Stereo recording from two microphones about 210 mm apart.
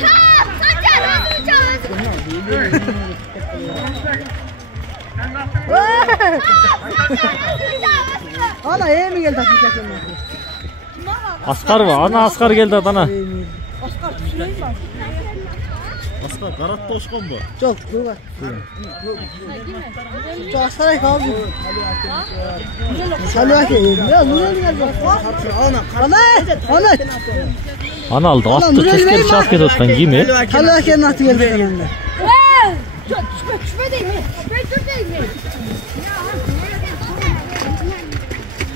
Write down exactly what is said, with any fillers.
Ana Emi geldi hakikaten. Asqar var. Ana Asqar geldi ana. Asqar düşüreyim mi? Asqar qaratda oşqan bu. Çok, yo'q. Çok Asqar kaldı. Salih aka, ya nurani geldi. Ana, ana, ana. Ana aldı. Attı teskeri çap ketdi otdan kimi? Salih aka natı geldi yanında. Çok düşme, düşme değil mi? Düşme dur değil mi?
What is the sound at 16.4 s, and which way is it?
Speech, 70° left (ahead or behind).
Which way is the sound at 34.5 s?
35° right (ahead or behind).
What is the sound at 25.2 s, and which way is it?
Speech, 75° left (ahead or behind).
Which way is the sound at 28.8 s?
90° left.